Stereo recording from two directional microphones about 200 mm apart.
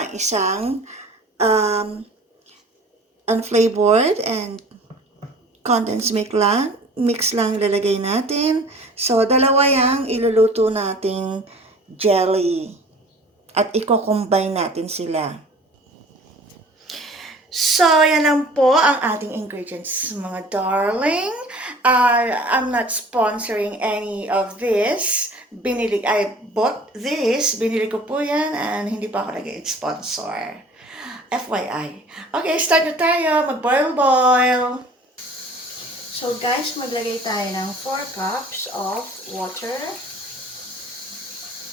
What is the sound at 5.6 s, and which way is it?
A woman's voice, 35° right (ahead or behind).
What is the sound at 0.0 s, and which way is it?
Speech, 35° right (ahead or behind).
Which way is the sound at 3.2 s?
35° right (ahead or behind).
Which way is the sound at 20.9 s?
5° right (ahead or behind).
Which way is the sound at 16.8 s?
Centre (ahead or behind).